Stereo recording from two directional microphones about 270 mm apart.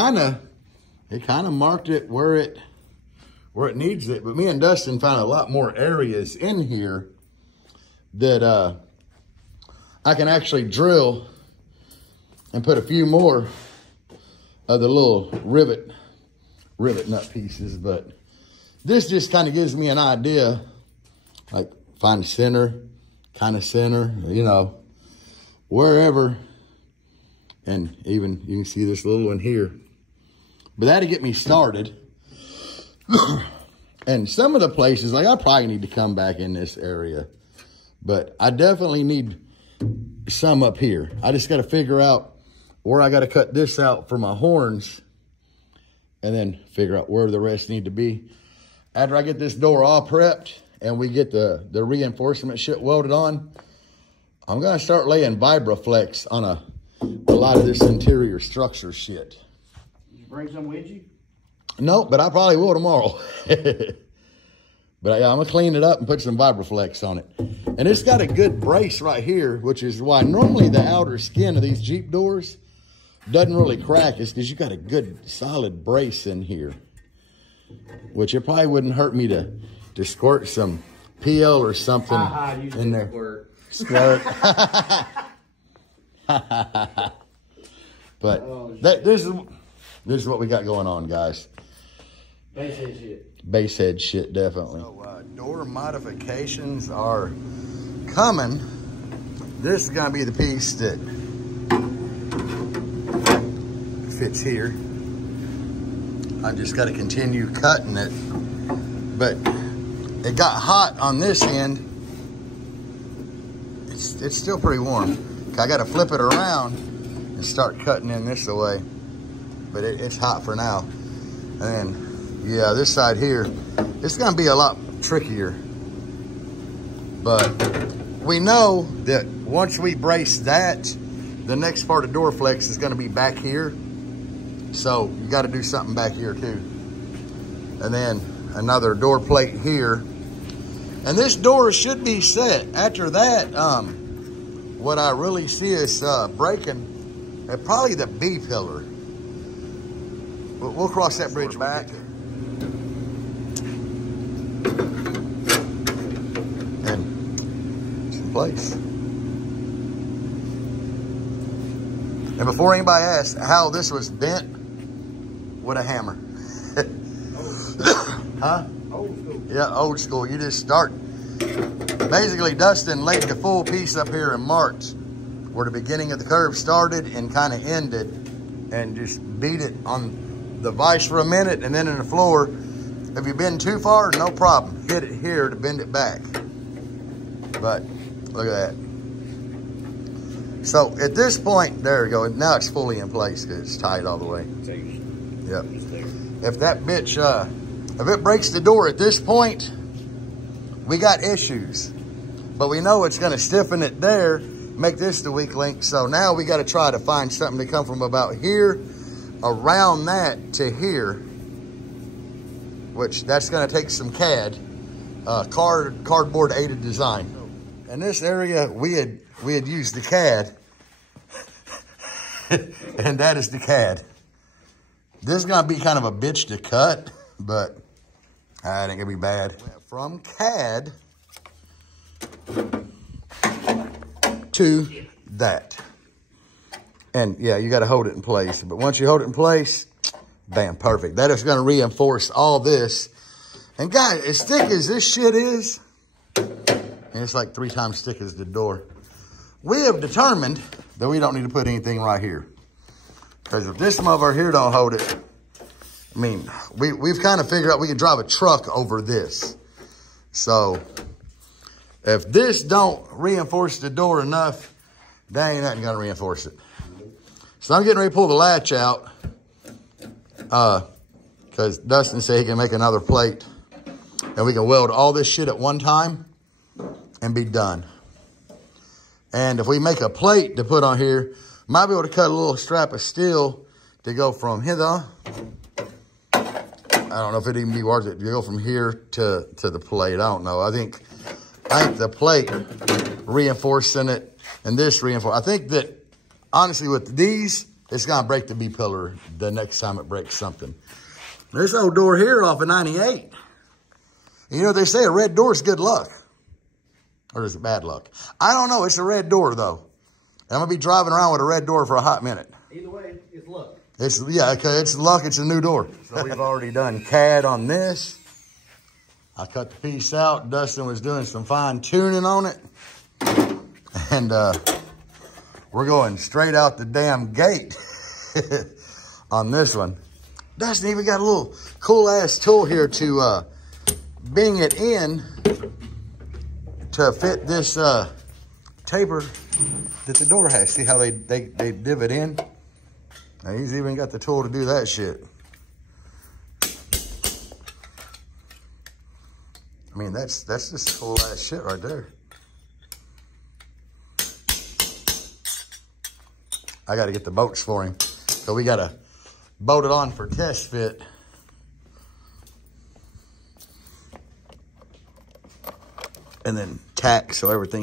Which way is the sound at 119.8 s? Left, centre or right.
Centre.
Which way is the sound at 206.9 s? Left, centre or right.
Centre.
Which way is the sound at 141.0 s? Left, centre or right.
Centre.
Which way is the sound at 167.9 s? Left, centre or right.
Centre.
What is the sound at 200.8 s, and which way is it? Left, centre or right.
Speech, centre.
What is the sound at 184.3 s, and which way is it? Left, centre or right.
Speech, centre.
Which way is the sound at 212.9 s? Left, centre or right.
Centre.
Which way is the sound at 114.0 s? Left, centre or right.
Centre.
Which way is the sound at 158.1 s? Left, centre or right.
Centre.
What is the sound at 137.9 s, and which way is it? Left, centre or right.
A man's voice, centre.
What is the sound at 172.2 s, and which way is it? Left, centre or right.
A man's voice, centre.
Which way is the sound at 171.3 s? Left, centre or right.
Centre.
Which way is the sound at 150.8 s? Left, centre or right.
Centre.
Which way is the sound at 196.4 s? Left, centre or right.
Centre.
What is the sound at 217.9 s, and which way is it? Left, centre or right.
A man's voice, centre.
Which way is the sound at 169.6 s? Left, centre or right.
Centre.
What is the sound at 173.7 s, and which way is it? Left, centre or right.
A man's voice, centre.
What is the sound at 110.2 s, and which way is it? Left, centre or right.
A man's voice, centre.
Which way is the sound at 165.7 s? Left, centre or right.
Centre.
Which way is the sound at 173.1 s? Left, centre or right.
Centre.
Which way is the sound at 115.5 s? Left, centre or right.
Centre.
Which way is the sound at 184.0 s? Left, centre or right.
Centre.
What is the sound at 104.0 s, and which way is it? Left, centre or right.
Speech, centre.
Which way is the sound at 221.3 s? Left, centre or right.
Centre.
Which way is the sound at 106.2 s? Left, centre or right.
Centre.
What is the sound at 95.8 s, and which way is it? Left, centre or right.
A man's voice, centre.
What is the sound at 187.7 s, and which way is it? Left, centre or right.
Speech, centre.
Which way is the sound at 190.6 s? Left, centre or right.
Centre.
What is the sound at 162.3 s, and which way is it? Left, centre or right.
A man's voice, centre.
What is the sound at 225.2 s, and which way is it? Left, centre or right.
A man's voice, centre.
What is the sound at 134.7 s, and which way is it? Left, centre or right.
A man's voice, centre.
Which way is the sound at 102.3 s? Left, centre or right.
Centre.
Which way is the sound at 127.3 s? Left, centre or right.
Centre.